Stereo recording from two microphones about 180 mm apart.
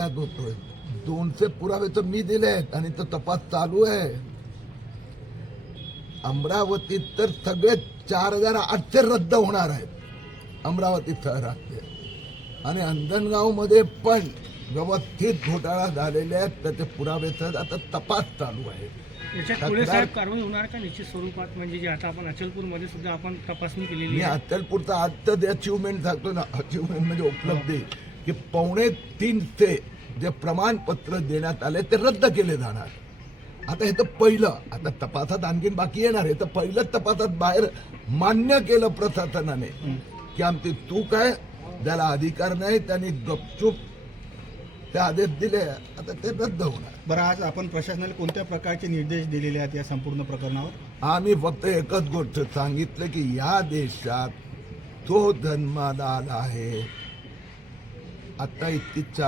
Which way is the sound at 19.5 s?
65° right (ahead or behind).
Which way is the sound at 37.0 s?
40° right (ahead or behind).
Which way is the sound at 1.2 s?
25° right (ahead or behind).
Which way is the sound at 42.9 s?
40° right (ahead or behind).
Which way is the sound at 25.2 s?
35° right (ahead or behind).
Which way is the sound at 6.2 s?
20° right (ahead or behind).